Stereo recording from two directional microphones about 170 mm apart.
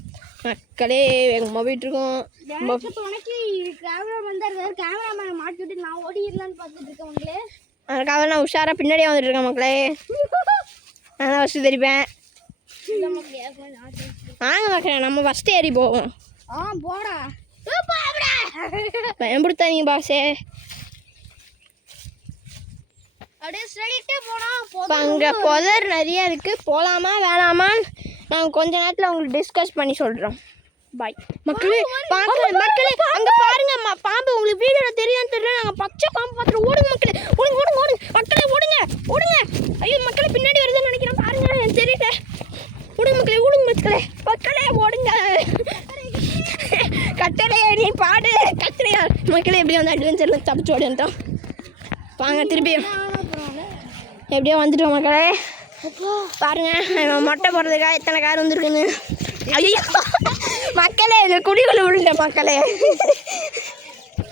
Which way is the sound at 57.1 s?
10° left (ahead or behind).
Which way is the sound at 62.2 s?
20° right (ahead or behind).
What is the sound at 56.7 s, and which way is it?
Speech, centre (ahead or behind).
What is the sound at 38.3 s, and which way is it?
Speech, 30° right (ahead or behind).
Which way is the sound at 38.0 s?
50° right (ahead or behind).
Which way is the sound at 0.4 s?
55° right (ahead or behind).